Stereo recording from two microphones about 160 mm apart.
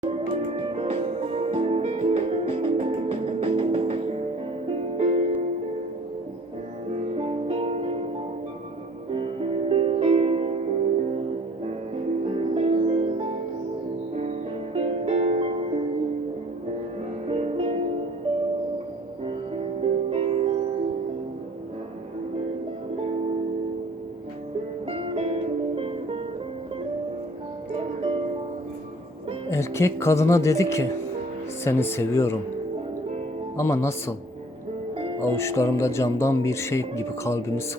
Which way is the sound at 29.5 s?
15° left (ahead or behind).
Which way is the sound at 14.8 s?
40° right (ahead or behind).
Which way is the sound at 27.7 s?
35° right (ahead or behind).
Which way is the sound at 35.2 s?
15° left (ahead or behind).